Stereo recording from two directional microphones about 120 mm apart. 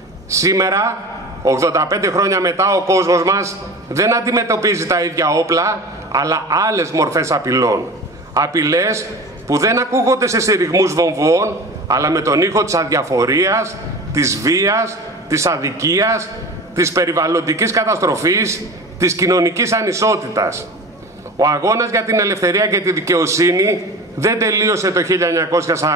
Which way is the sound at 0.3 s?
25° right (ahead or behind).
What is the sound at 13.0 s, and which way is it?
A man's voice, 25° right (ahead or behind).